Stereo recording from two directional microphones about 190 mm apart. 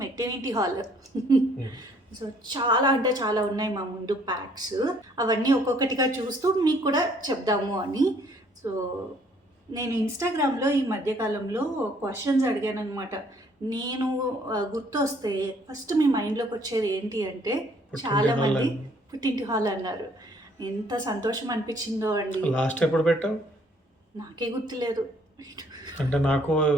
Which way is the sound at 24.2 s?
20° right (ahead or behind).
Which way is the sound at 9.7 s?
15° right (ahead or behind).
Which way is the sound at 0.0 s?
20° right (ahead or behind).